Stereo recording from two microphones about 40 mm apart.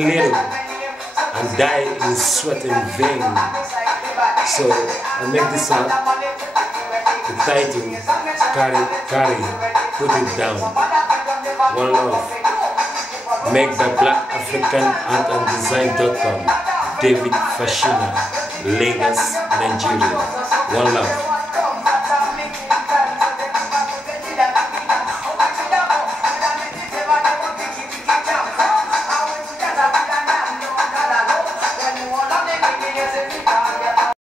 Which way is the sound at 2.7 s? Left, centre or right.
Centre.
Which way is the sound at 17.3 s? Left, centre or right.
Centre.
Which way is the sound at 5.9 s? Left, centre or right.
Centre.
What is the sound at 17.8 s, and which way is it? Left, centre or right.
Speech, centre.